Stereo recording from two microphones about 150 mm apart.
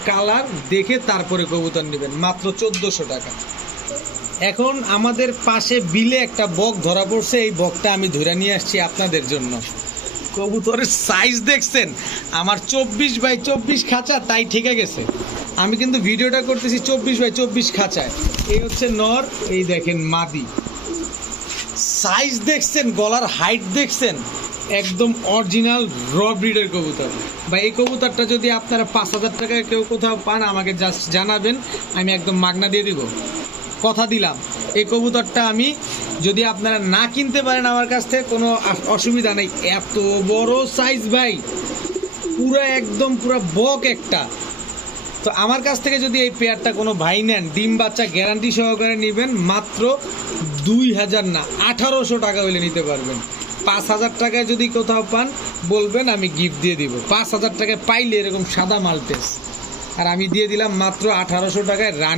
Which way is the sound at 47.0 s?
50° left (ahead or behind).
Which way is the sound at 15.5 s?
65° left (ahead or behind).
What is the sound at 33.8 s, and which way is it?
A man's voice, 70° left (ahead or behind).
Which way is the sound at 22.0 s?
50° left (ahead or behind).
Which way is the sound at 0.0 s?
80° left.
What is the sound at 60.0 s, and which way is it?
A man's voice, 90° left.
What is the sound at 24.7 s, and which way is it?
A man's voice, 65° left (ahead or behind).